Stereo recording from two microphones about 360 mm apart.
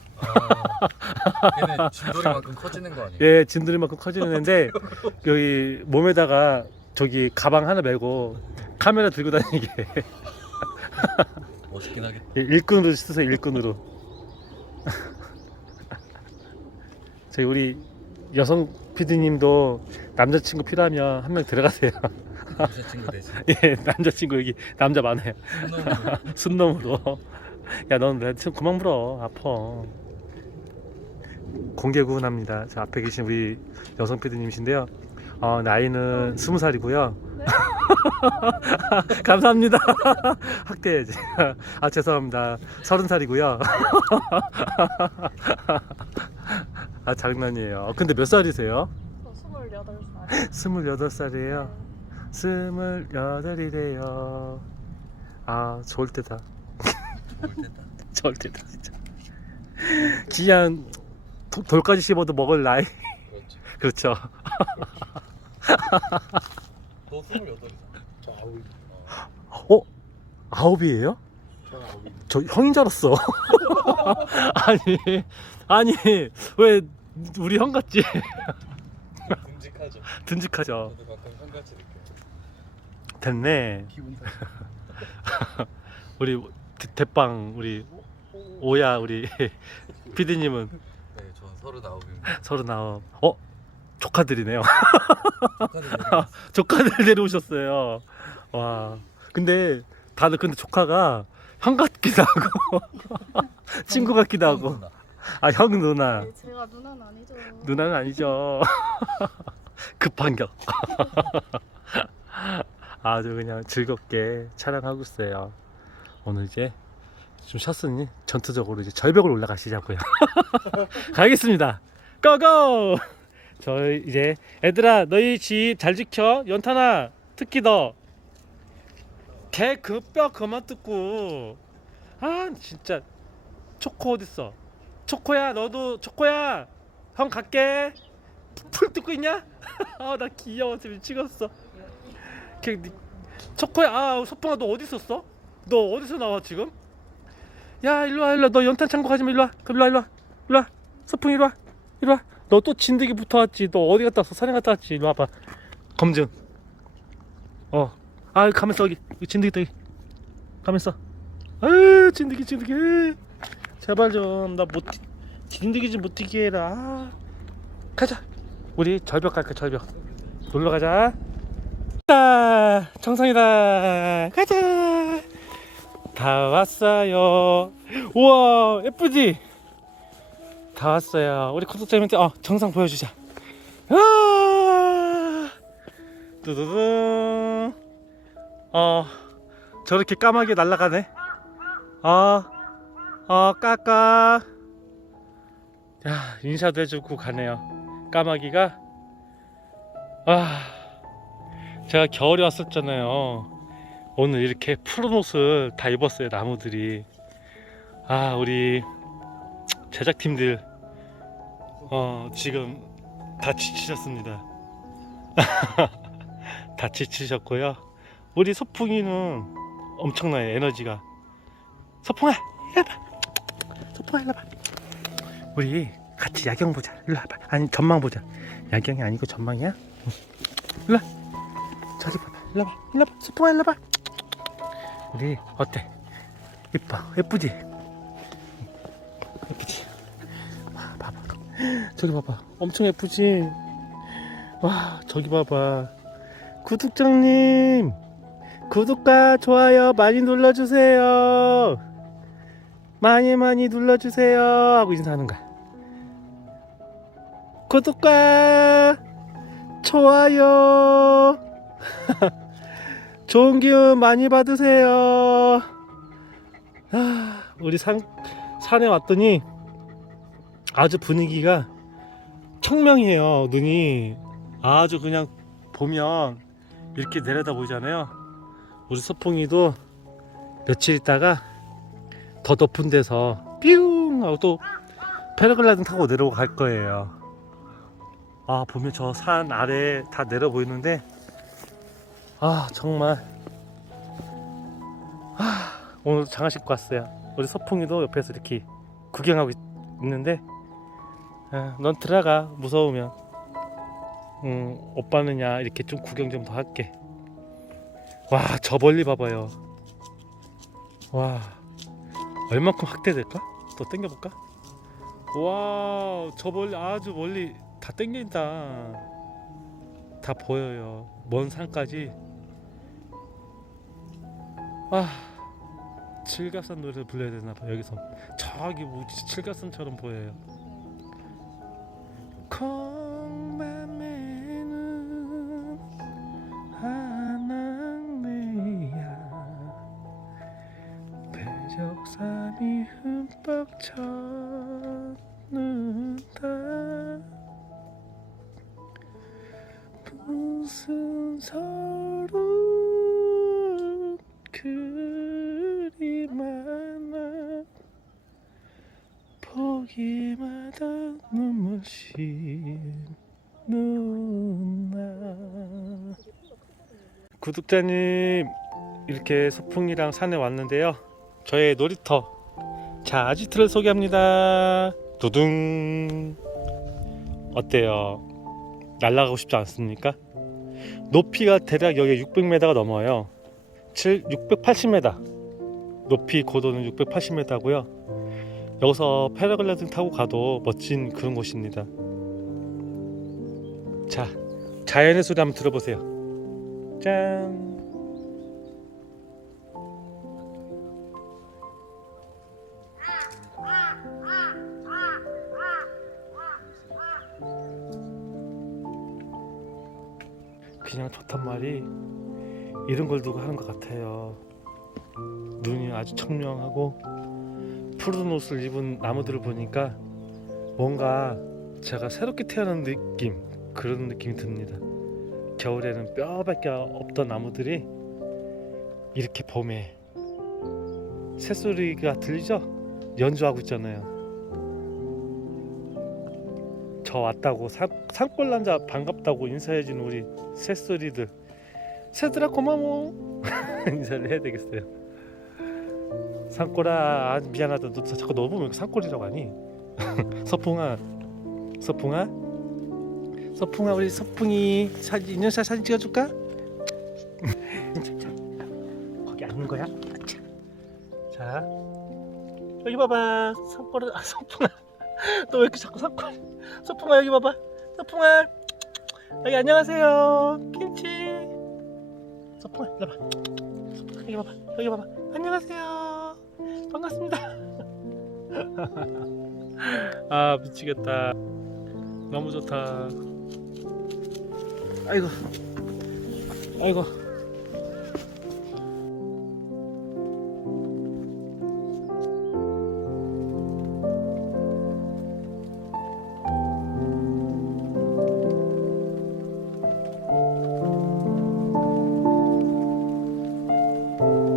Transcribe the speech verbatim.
아, 얘는 진돌이만큼 커지는 거 아니에요? 예, 진돌이만큼 커지는 애인데 여기 몸에다가 저기 가방 하나 메고 카메라 들고 다니게. 멋있긴 하겠다. 예, 일꾼으로 쓰세요. 일꾼으로. 저희 우리 여성 피디님도 남자친구 필요하면 한 명 들어가세요. 남자친구 되지? 예, 남자친구 여기 남자 많아요. 순놈으로. 순놈으로. 야, 넌 내 좀 그만 물어. 아파. 공개 구분합니다. 저 앞에 계신 우리 여성 피디님이신데요. 어, 나이는 스무 살이고요. 감사합니다. 학대해야지. 아, 죄송합니다. 서른 살이고요. 아, 장난이에요. 근데 몇 살이세요? 저 스물여덟 살. 스물여덟 살이에요? 네. 스물여덟이래요. 아, 좋을 때다. 좋을 때다. 좋을 때다, 진짜. 그냥 도, 돌까지 씹어도 먹을 나이. 그렇죠. 그렇죠. 너 스물여덟이잖아. 저 아홉. 어? 아홉이에요? 저 아홉. 저 형인 줄 알았어. 아니, 아니 왜 우리 형 같지? 듬직하죠. 듬직하죠. 저도 가끔 형같이 느껴요. 됐네. 우리 대빵 우리 오야 우리 피디님은 네, 저는 서른아홉입니다. 서른아홉. 어? 조카들이네요. 조카들, 조카들 내려오셨어요. 와. 근데 다들 근데 조카가 형 같기도 하고 친구 같기도 형, 하고. 누나. 아, 형 누나. 네, 제가 누나는 아니죠. 누나는 아니죠. 급한격. 아주 그냥 즐겁게 촬영하고 있어요. 오늘 이제 좀 쉬었으니 전투적으로 이제 절벽을 올라가시자고요. 가겠습니다. 고고! 저희 이제 애들아 너희 집 잘 지켜. 연탄아 특히 너 개 그 뼈 그만 뜯고. 아 진짜. 초코 어딨어? 초코야 너도 초코야 형 갈게. 풀 뜯고 있냐? 아 나 귀여워서 미치겠어. 초코야 아 소풍아 너 어디 있었어? 너 어디서 나와 지금? 야 일로와 일로와 너 연탄 창고 가지마 일로와. 그럼 일로와 일로와 일로와 소풍 일로와 일로와. 너 또 진드기 붙어왔지. 너 어디 갔다 왔어? 산에 갔다 왔지. 일로 와봐. 검증. 어. 아 가면서 여기 진드기 여기 가면서. 아유 진드기 진드기. 제발 좀 나 못 진드기 좀 못 뛰게 해라. 아. 가자. 우리 절벽 갈까 절벽. 놀러 가자. 다 정상이다. 가자. 다 왔어요. 우와 예쁘지? 다 왔어요. 우리 구독자님한테 어, 정상 보여주자. 아 두두두. 어 저렇게 까마귀 날아가네. 어, 어 까까. 야 인사도 해주고 가네요. 까마귀가. 아 제가 겨울에 왔었잖아요. 오늘 이렇게 푸른 옷을 다 입었어요. 나무들이. 아 우리 제작팀들 어 지금 다 지치셨습니다. 다 지치셨고요. 우리 소풍이는 엄청나요. 에너지가. 소풍아 일로와봐. 소풍아 일로와봐. 우리 같이 야경 보자. 일로와봐. 아니 전망 보자. 야경이 아니고 전망이야? 일로와. 저기 봐봐. 일로와봐. 일로와봐. 소풍아 일로와봐. 우리 어때? 예뻐. 예쁘지? 예쁘지? 와, 봐봐. 저기 봐봐. 엄청 예쁘지? 와 저기 봐봐. 구독자님 구독과 좋아요 많이 눌러주세요. 많이 많이 눌러주세요 하고 인사하는 거야. 구독과 좋아요 좋은 기운 많이 받으세요. 아, 우리 산, 산에 왔더니 아주 분위기가 청명해요. 눈이 아주 그냥 보면 이렇게 내려다 보이잖아요. 우리 서풍이도 며칠 있다가 더 높은 데서 뿅 하고 또 패러글라이딩 타고 내려갈 거예요. 아, 보면 저 산 아래 다 내려 보이는데 아, 정말 아, 오늘 장화 신고 왔어요. 우리 서풍이도 옆에서 이렇게 구경하고 있는데 아, 넌 들어가, 무서우면. 음, 오빠는 야 이렇게 좀 구경 좀 더 할게. 와, 저 멀리 봐봐요. 와, 얼만큼 확대될까? 더 당겨볼까? 와, 저 멀리, 아주 멀리 다 당긴다. 다 보여요. 먼 산까지. 아, 칠갑산 노래를 불러야 되나봐. 여기서 저기 뭐 칠갑산처럼 보여요. 콩맘에는 한양매야 배적삼이 흠뻑 쳤는다. 무슨 서로 그리 많아 보기마다 눈물씩 눈나. 구독자님, 이렇게 소풍이랑 산에 왔는데요. 저의 놀이터 자 아지트를 소개합니다. 두둥. 어때요? 날아가고 싶지 않습니까? 높이가 대략 여기 육백 미터가 넘어요. 육백팔십 미터. 높이 고도는 육백팔십 미터고요. 여기서 패러글라이딩 타고 가도 멋진 그런 곳입니다. 자, 자연의 소리 한번 들어보세요. 짠. 그냥 좋단 말이 이런 걸 두고 하는 것 같아요. 눈이 아주 청명하고 푸른 옷을 입은 나무들을 보니까 뭔가 제가 새롭게 태어난 느낌, 그런 느낌이 듭니다. 겨울에는 뼈밖에 없던 나무들이 이렇게 봄에 새소리가 들리죠? 연주하고 있잖아요. 저 왔다고 산, 산골 남자 반갑다고 인사해준 우리 새소리들, 새들아 고마워 인사를 해야 되겠어요. 산골아, 아, 미안하다. 너 자꾸 너 보면 산골이라고 하니? 서풍아, 서풍아, 서풍아, 우리 서풍이 사진, 인연샷 사진 찍어줄까? 거기 앉는 거야? 자, 여기 봐봐. 산골은, 아, 서풍아, 너 왜 이렇게 자꾸 산골? 서풍아, 여기 봐봐. 서풍아, 여기 안녕하세요. 김치. 서풍아, 이리 봐. 여기 봐봐. 여기 봐봐. 안녕하세요. 반갑습니다. 아, 미치겠다. 너무 좋다. 아이고, 아이고.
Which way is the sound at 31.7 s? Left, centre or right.
Centre.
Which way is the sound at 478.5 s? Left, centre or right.
Centre.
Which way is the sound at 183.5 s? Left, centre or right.
Centre.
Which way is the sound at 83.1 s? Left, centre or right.
Centre.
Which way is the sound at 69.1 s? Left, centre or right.
Centre.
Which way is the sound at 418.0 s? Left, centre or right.
Centre.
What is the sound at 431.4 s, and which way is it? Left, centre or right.
Speech, centre.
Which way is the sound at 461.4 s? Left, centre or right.
Centre.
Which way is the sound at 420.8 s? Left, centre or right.
Centre.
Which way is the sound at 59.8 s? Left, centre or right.
Centre.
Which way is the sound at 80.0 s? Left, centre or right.
Centre.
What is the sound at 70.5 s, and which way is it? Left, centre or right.
Speech, centre.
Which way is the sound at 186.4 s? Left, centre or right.
Centre.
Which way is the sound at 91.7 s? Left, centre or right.
Centre.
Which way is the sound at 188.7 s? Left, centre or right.
Centre.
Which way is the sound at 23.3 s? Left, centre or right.
Centre.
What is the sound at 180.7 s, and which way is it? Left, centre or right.
Speech, centre.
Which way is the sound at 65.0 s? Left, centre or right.
Centre.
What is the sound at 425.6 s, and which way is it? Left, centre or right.
Speech, centre.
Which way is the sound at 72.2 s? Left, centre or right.
Centre.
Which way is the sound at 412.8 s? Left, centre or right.
Centre.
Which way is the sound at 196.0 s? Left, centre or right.
Centre.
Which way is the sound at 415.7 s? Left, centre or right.
Centre.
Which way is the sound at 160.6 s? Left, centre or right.
Centre.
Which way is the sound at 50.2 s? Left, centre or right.
Centre.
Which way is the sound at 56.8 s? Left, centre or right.
Centre.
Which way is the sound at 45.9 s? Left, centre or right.
Centre.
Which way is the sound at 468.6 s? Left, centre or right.
Centre.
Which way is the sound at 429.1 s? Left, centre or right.
Centre.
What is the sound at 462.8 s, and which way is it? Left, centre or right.
Speech, centre.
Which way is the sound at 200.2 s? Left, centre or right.
Centre.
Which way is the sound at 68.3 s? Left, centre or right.
Left.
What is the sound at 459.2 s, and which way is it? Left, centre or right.
Speech, centre.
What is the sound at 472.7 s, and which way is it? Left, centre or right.
Speech, centre.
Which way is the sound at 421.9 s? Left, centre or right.
Centre.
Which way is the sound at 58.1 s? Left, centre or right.
Centre.